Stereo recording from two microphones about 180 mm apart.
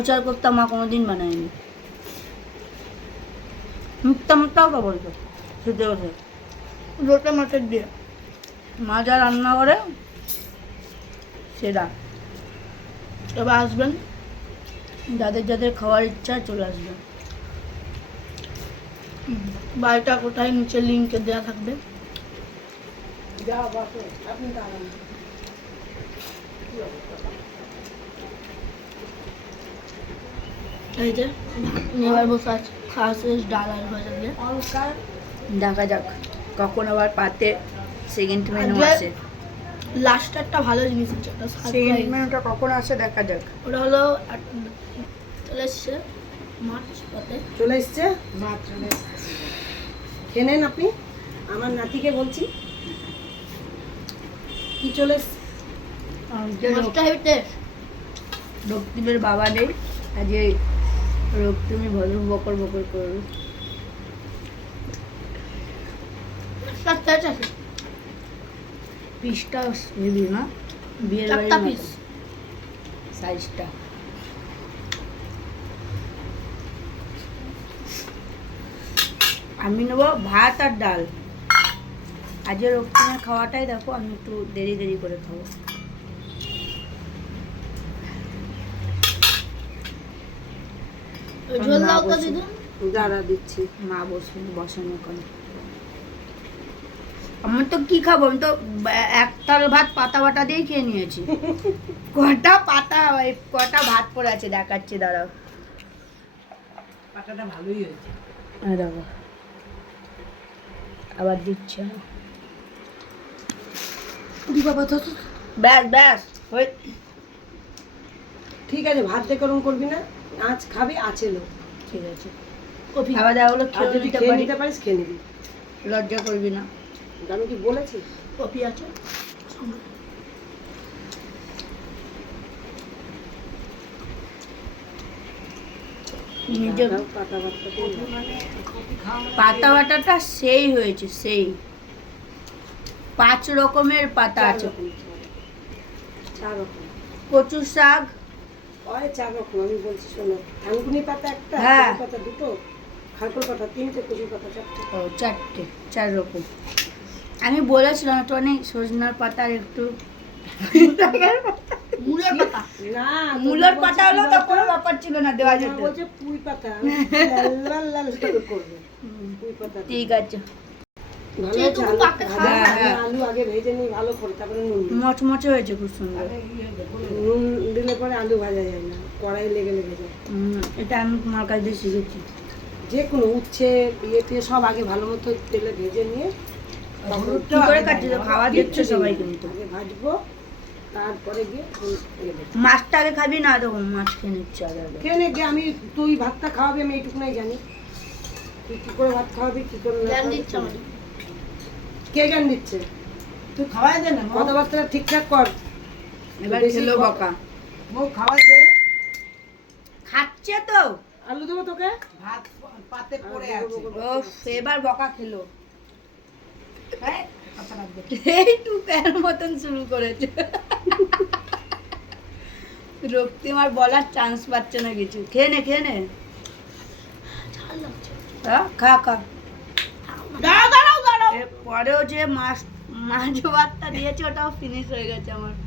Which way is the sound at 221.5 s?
25° right (ahead or behind).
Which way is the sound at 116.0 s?
35° left (ahead or behind).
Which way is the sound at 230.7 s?
10° right (ahead or behind).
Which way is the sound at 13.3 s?
5° right (ahead or behind).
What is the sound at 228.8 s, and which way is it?
A woman's voice, 40° left (ahead or behind).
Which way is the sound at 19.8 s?
5° right (ahead or behind).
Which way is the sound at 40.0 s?
10° right (ahead or behind).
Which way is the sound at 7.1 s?
10° right (ahead or behind).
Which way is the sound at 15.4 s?
15° right (ahead or behind).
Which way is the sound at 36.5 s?
20° right (ahead or behind).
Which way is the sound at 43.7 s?
10° right (ahead or behind).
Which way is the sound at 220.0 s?
20° right (ahead or behind).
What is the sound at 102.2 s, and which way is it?
Speech, 50° left (ahead or behind).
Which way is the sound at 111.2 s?
25° right (ahead or behind).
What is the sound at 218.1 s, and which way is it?
A woman's voice, 25° right (ahead or behind).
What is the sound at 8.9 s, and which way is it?
Speech, 15° right (ahead or behind).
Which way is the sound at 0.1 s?
20° right (ahead or behind).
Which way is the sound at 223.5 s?
45° left (ahead or behind).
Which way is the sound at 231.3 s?
15° right (ahead or behind).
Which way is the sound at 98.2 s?
55° left (ahead or behind).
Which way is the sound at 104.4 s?
25° right (ahead or behind).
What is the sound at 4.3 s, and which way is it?
Speech, 20° right (ahead or behind).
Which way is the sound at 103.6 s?
15° right (ahead or behind).